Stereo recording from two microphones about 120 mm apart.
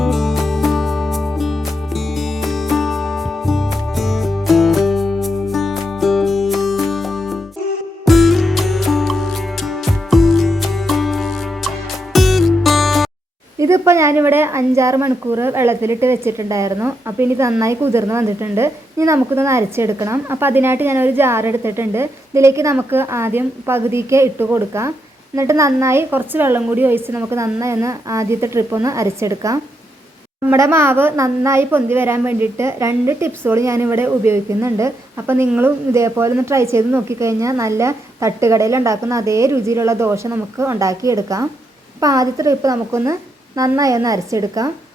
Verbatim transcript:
ഇതിപ്പോൾ ഞാനിവിടെ അഞ്ചാറ് മണിക്കൂർ വെള്ളത്തിലിട്ട് വെച്ചിട്ടുണ്ടായിരുന്നു. അപ്പോൾ ഇനി നന്നായി കുതിർന്ന് വന്നിട്ടുണ്ട്. ഇനി നമുക്കിതൊന്ന് അരച്ചെടുക്കണം. അപ്പോൾ അതിനായിട്ട് ഞാനൊരു ജാർ എടുത്തിട്ടുണ്ട്. ഇതിലേക്ക് നമുക്ക് ആദ്യം പകുതിക്ക് ഇട്ട് കൊടുക്കാം. എന്നിട്ട് നന്നായി കുറച്ച് വെള്ളം കൂടി ഒഴിച്ച് നമുക്ക് നന്നായി ഒന്ന് ആദ്യത്തെ ട്രിപ്പ് ഒന്ന് അരച്ചെടുക്കാം. നമ്മുടെ മാവ് നന്നായി പൊന്തി വരാൻ വേണ്ടിയിട്ട് രണ്ട് ടിപ്സുകൾ ഞാനിവിടെ ഉപയോഗിക്കുന്നുണ്ട്. അപ്പോൾ നിങ്ങളും ഇതേപോലെ ഒന്ന് ട്രൈ ചെയ്ത് നോക്കിക്കഴിഞ്ഞാൽ നല്ല തട്ടുകടയിൽ ഉണ്ടാക്കുന്ന അതേ രുചിയിലുള്ള ദോശ നമുക്ക് ഉണ്ടാക്കിയെടുക്കാം. അപ്പോൾ ആദ്യത്തെ ട്രിപ്പ് നമുക്കൊന്ന് നന്നായി ഒന്ന് അരച്ചെടുക്കാം.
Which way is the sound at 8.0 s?
Centre (ahead or behind).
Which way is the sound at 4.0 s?
Centre (ahead or behind).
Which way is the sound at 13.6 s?
25° right (ahead or behind).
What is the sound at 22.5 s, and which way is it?
A woman's voice, 25° right (ahead or behind).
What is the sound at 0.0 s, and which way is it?
Music, centre (ahead or behind).